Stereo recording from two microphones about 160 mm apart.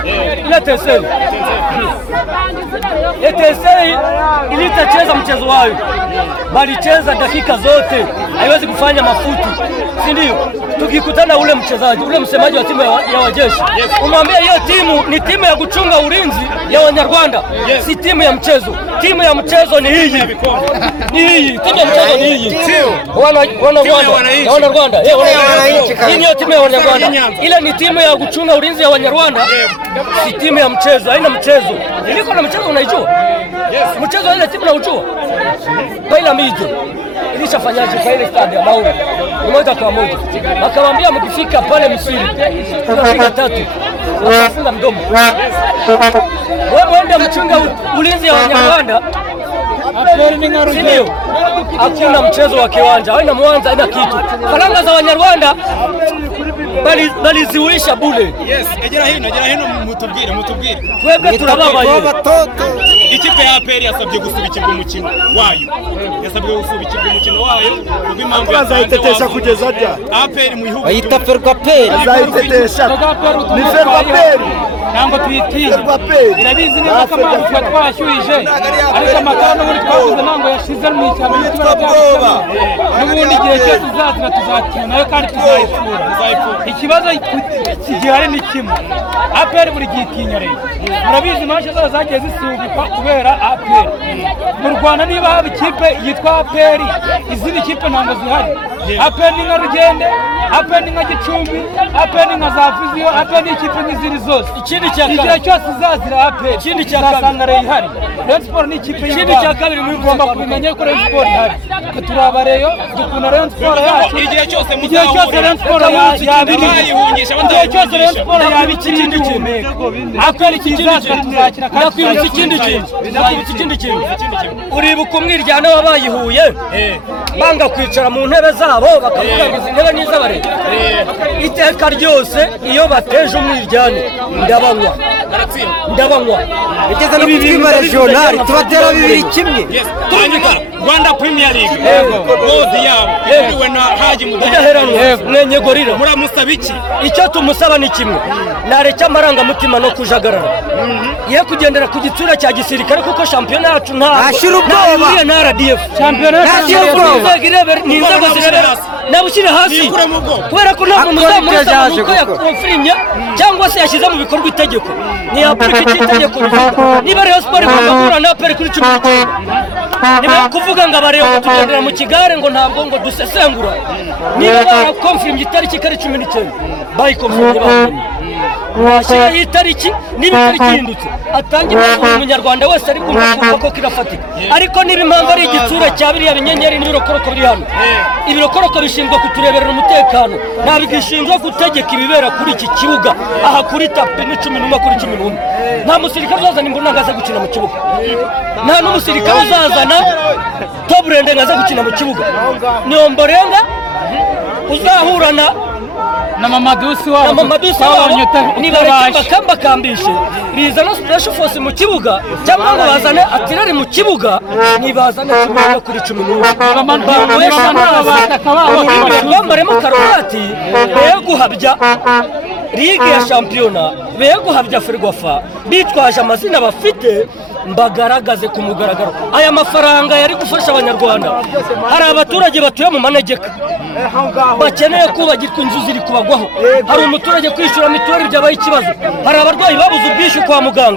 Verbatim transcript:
Ile Etincelle. Etincelle ilitacheza mchezo wao. Balicheza dakika zote. Haiwezi kufanya mafuti. Si ndio? Tukikutana ule mchezaji, ule msemaji wa timu ya wajeshi, umwambia hiyo timu ni timu ya kuchunga ulinzi ya Wanyarwanda, si timu ya mchezo. Timu ya mchezo ni hii. Ni hii. Timu ya mchezo ni hii. Wana wana Rwanda. Wana Rwanda. Eh, wana. Hii ni timu ya Wanyarwanda. Ile ni timu ya kuchunga ulinzi ya Wanyarwanda, si timu ya mchezo. Haina mchezo. Iliko na mchezo unaijua? Mchezo ile timu na ujua. Baila mijo. Ilishafanyaje kwa ile stadi ya Mauro? Ni moja kwa moja. Akamwambia mkifika pale Misri, tunapiga tatu. Akafunga mdomo. Wewe mwende mchunga ulinzi ya Wanyarwanda. Sindio? Hakuna mchezo wa kiwanja. Haina mwanza, haina kitu. Faranga za Wanyarwanda bali bali ziwisha bule. Yes, ejera hino, ejera hino mutubwire, mutubwire. Twebwe turababaye. Ikipe ya A P R yasabye gusubikirwa umukino wayo. Yasabye gusubikirwa umukino wayo kuko impamvu yazayitetesha kugeza rya. A P R mu ihugu ayita Ferwaperi azayitetesha. Ni Ferwaperi. Ntabwo twitiye. Irabizi neza ko amazi twashyuhije. Ariko amakano muri twavuze nango yashize mu cyamwe twabwoba. N'ubundi gihe cyo tuzazira tuzakina nayo kandi tuzayifura. Tuzayifura. Ikibazo kigihari ni kimwe. A P R buri gitinyareye. Murabizi mashe zazo zagiye zisubikwa kubera A P R. Mu Rwanda niba haba ikipe yitwa A P R, izindi kipe ntango zihari. A P R ni nka Rugende, A P R ni nka Gicumbi, A P R ni nka Zavuziyo, A P R ni ikipe n'izindi zose. Ikindi cya kabiri igihe cyose izazira A P R, ikindi cya kabiri ihari. Rayon Sport ni ikipe ikindi cya kabiri muri ugomba kubimenya ko Rayon Sport ihari. Turabareyo dukuna Rayon Sport yacu. Igihe cyose igihe cyose Rayon Sport yabihungisha igihe cyose Rayon Sport yabikindi cyumeka. A P R ikizazira tuzakina kandi kwibutsa ikindi kintu. Ndakwibutsa ikindi kintu. Uribuka umwiryane wabayihuye. Banga kwicara mu ntebe zabo bakavuga ngo izi ntebe n'iz'abarezi. Iteka ryose iyo bateje umwiryane ndabanywa. Ndabanywa. Igeze no kwima regional tubatera bibiri kimwe. Hanyuma Rwanda Premier League. Godi yabo. Yewe na Haji Mudaheranwa. Mwenye gorira. Muramusaba iki? Icyo tumusaba ni kimwe. Nareka amaranga mutima no kujagarara. Ye kugendera ku gitsura cya gisirikare kuko champion yacu nta ashira ubwoba na R D F. Champion yacu ni inzego zirebera. Nabushyire hasi. Kubera ko ntabwo muzamuza nuko yakonfirmya cyangwa se yashyize mu bikorwa itegeko. Ni apurika itegeko bivuga. Niba Rayon Sport igomba na A P R kuri cumi. Niba kuvuga ngo abareyo tugendera mu kigare ngo ntabwo ngo dusesengura. Niba barakonfirmya itariki kari cumi n'icyenda. Bayi konfirmya. Washyira itariki niba itariki hindutse atangira umunyarwanda wese ari kumva ko kirafatika. Ariko niba impamvu ari igitsura cya biriya binyenyeri n'ibirokoroko biri hano. Ibirokoroko bishinzwe kutureberera umutekano. Ntabwo gutegeka ibibera kuri iki kibuga aha kuri tapi ni cumi n'umwe kuri cumi n'umwe. Nta musirikare uzazana imbunda ngaza gukina mu kibuga. Nta n'umusirikare uzazana toburende ngaza gukina mu kibuga. Ni omborenga uzahura na na Mamadusi wabo na Mamadusi wabo ni bareka kamba kambishe biza no special force mu kibuga cyangwa ngo bazane atirari mu kibuga ni bazane kimwe kuri cumi n'umwe bamwesha n'abataka babo bambaremo karuvati be guhabya Ligue ya Championa be guhabya Ferwafa bitwaje amazina bafite mbagaragaze ku mugaragaro aya mafaranga yari gufasha abanyarwanda. Hari abaturage batuye mu manegeka bakeneye kubagirwa inzu ziri kubagwaho. Hari umuturage kwishyura mituweli byabaye ikibazo. Hari abarwayi babuze ubwishyu kwa muganga.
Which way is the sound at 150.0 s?
55° left (ahead or behind).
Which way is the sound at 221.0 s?
20° left (ahead or behind).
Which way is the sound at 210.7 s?
20° left (ahead or behind).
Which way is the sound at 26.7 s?
65° left (ahead or behind).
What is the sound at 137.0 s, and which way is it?
A man's voice, 15° right (ahead or behind).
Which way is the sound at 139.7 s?
55° left (ahead or behind).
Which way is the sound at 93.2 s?
5° left (ahead or behind).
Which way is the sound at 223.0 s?
15° left (ahead or behind).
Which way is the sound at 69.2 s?
15° right (ahead or behind).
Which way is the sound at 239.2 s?
60° left (ahead or behind).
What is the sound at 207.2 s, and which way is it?
Speech, 25° left (ahead or behind).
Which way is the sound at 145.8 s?
55° left (ahead or behind).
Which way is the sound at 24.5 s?
35° left (ahead or behind).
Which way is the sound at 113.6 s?
55° left (ahead or behind).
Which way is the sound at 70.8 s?
35° right (ahead or behind).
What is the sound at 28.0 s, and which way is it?
Speech, 20° left (ahead or behind).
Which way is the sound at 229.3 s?
20° left (ahead or behind).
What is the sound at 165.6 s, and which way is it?
Speech, 10° left (ahead or behind).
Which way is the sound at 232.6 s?
10° left (ahead or behind).